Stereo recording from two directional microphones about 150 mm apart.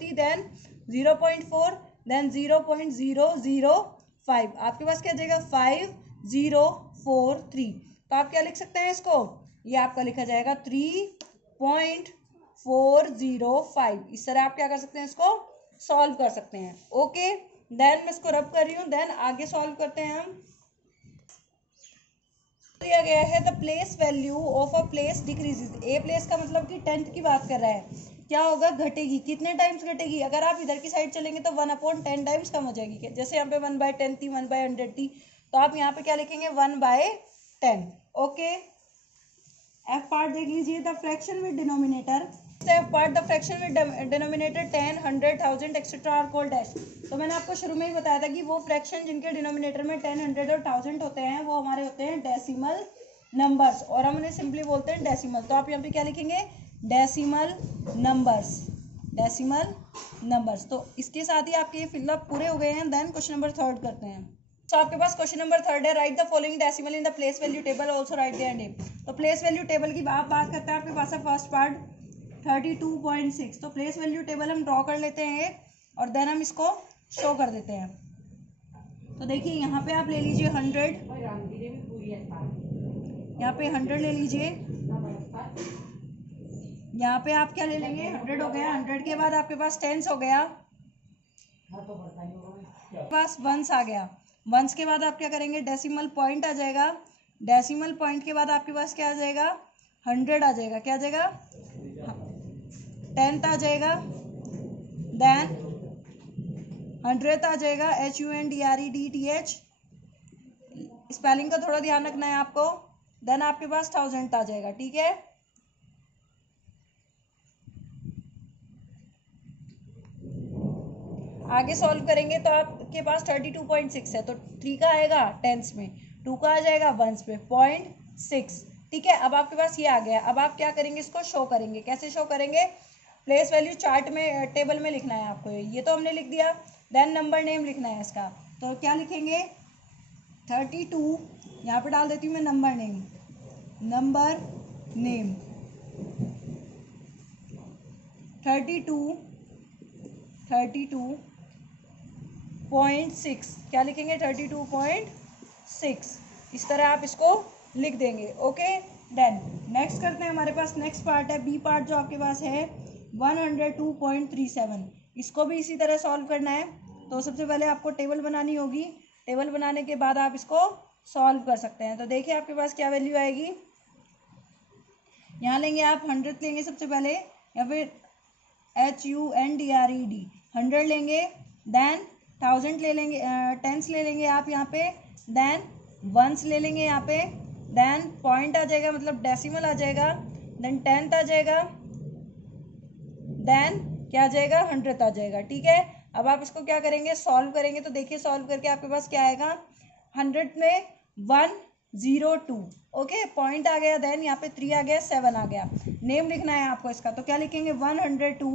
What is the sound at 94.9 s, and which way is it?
A woman's voice, 90° left.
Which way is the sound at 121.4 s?
70° left (ahead or behind).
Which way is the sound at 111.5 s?
70° left (ahead or behind).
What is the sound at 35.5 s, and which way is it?
A woman's voice, 70° left (ahead or behind).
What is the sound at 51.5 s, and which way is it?
A woman's voice, 90° left.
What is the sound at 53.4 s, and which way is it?
A woman's voice, 80° left.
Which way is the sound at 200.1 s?
90° left.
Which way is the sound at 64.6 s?
90° left.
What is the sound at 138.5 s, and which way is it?
Speech, 80° left.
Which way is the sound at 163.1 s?
80° left.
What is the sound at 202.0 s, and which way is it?
A woman's voice, 90° left.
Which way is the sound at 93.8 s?
30° left (ahead or behind).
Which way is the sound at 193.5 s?
90° left.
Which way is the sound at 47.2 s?
75° left (ahead or behind).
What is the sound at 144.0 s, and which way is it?
A woman's voice, 75° left (ahead or behind).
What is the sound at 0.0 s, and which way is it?
A woman's voice, 90° left.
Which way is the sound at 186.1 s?
90° left.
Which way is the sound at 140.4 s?
80° left.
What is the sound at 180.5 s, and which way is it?
A woman's voice, 80° left.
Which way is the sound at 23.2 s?
90° left.